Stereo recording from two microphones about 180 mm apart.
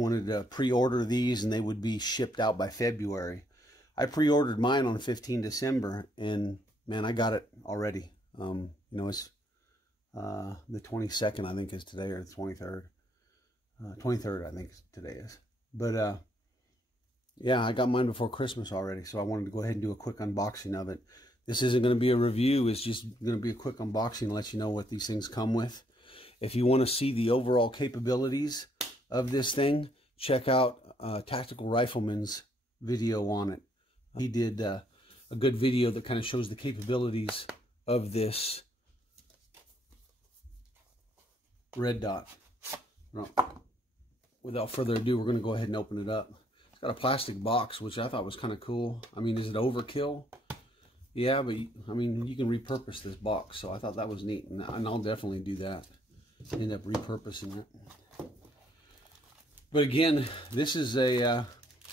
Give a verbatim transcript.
wanted to pre-order these and they would be shipped out by February. I pre-ordered mine on the fifteenth of December, and man, I got it already. Um, you know, it's uh, the twenty-second, I think, is today, or the twenty-third. Uh, twenty-third, I think today is. But uh, yeah, I got mine before Christmas already, so I wanted to go ahead and do a quick unboxing of it. This isn't going to be a review. It's just going to be a quick unboxing to let you know what these things come with. If you want to see the overall capabilities of this thing, check out uh, Tactical Rifleman's video on it. He did uh, a good video that kind of shows the capabilities of this red dot. Without further ado, we're going to go ahead and open it up. It's got a plastic box, which I thought was kind of cool. I mean, is it overkill? Yeah, but I mean, you can repurpose this box, so I thought that was neat, and I'll definitely do that. End up repurposing it. But again, this is a uh,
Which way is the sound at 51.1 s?
30° left (ahead or behind).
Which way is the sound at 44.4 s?
30° left (ahead or behind).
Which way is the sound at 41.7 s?
25° left (ahead or behind).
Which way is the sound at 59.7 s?
30° left (ahead or behind).